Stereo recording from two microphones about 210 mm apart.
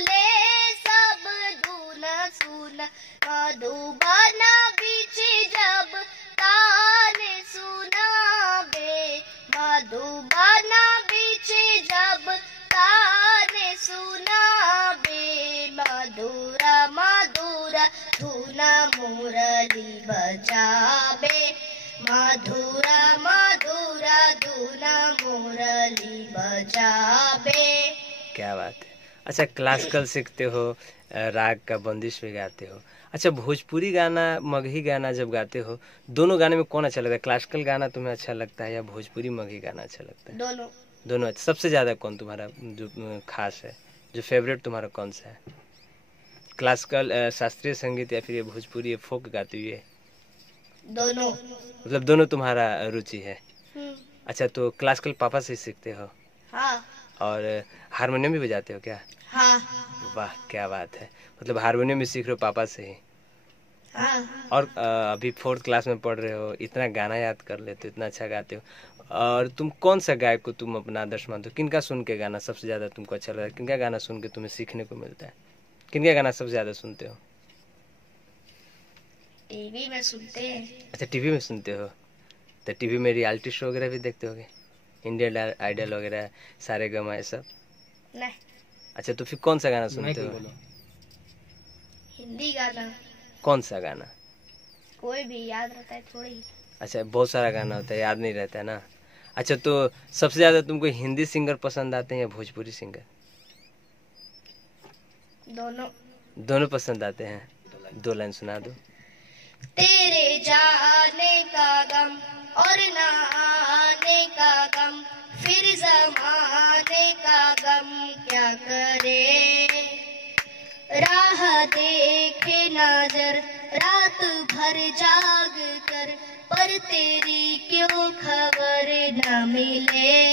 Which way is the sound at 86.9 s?
Centre (ahead or behind).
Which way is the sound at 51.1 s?
55° right (ahead or behind).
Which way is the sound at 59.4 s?
50° right (ahead or behind).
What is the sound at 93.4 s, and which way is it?
Speech, centre (ahead or behind).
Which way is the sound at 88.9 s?
Centre (ahead or behind).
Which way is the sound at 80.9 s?
Centre (ahead or behind).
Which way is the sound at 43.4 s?
Centre (ahead or behind).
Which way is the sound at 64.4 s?
Centre (ahead or behind).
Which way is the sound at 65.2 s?
Centre (ahead or behind).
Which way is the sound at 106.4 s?
Centre (ahead or behind).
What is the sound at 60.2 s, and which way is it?
Speech, centre (ahead or behind).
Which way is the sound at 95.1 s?
5° left (ahead or behind).